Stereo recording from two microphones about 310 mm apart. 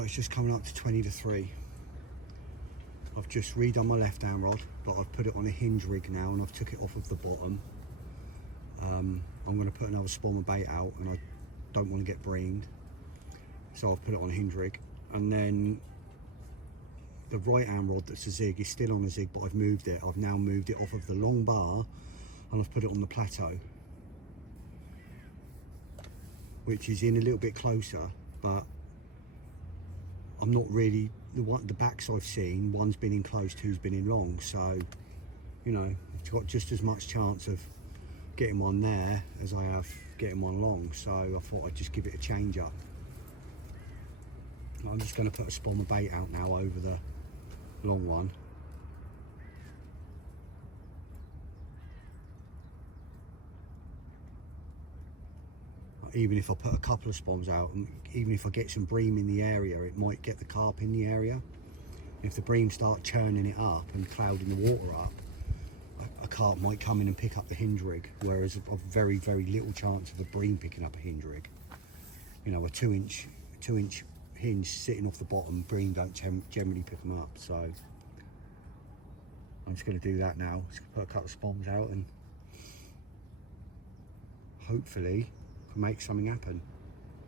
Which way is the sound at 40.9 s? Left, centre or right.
Right.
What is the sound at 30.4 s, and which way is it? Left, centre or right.
A man's voice, right.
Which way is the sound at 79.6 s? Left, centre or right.
Right.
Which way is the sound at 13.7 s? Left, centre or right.
Right.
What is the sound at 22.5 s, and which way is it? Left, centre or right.
Speech, right.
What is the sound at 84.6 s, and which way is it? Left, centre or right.
Speech, right.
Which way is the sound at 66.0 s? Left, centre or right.
Right.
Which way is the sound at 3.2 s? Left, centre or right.
Right.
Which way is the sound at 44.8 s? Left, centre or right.
Right.